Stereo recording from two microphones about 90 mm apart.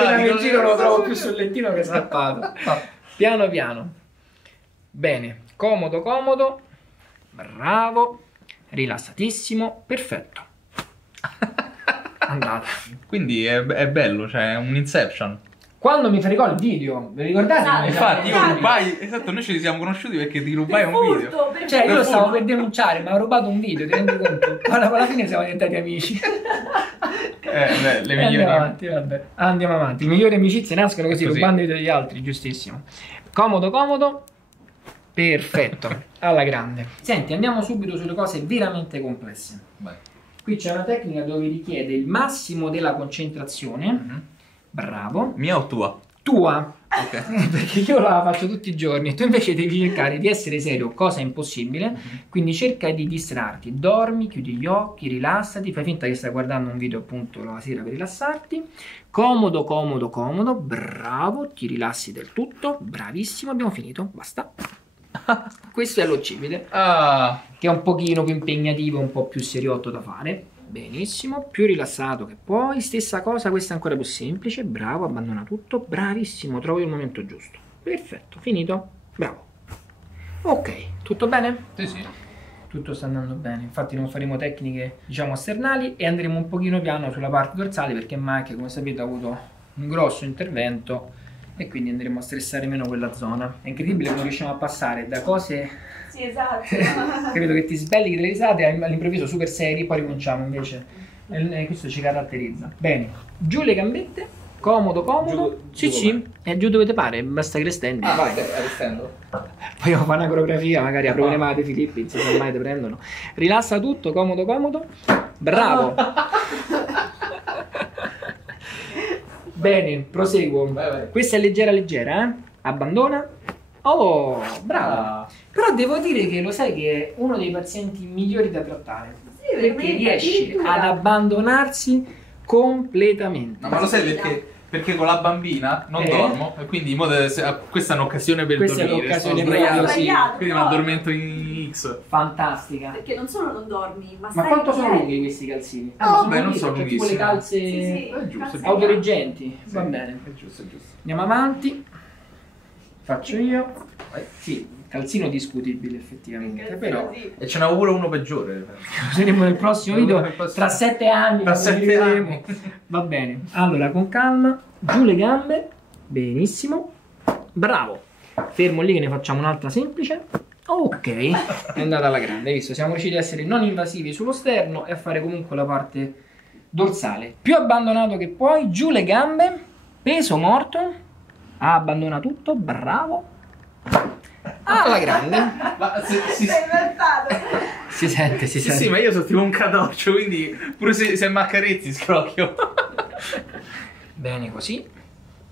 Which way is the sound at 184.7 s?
Centre (ahead or behind).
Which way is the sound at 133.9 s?
25° left (ahead or behind).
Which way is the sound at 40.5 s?
Centre (ahead or behind).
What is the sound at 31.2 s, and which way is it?
Speech, 5° right (ahead or behind).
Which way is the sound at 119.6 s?
Centre (ahead or behind).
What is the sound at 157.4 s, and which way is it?
Speech, 25° left (ahead or behind).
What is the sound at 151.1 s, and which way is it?
A woman's voice, centre (ahead or behind).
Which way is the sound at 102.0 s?
10° left (ahead or behind).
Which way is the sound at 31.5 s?
20° right (ahead or behind).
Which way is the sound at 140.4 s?
15° left (ahead or behind).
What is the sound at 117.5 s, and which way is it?
Chuckle, centre (ahead or behind).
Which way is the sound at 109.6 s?
5° right (ahead or behind).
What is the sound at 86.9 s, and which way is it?
Speech, 5° left (ahead or behind).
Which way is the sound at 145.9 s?
25° left (ahead or behind).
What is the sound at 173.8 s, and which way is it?
Speech, centre (ahead or behind).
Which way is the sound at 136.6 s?
5° left (ahead or behind).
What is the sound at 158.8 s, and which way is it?
Speech, 10° right (ahead or behind).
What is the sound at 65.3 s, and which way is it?
Speech, centre (ahead or behind).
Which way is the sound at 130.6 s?
Centre (ahead or behind).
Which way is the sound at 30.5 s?
20° right (ahead or behind).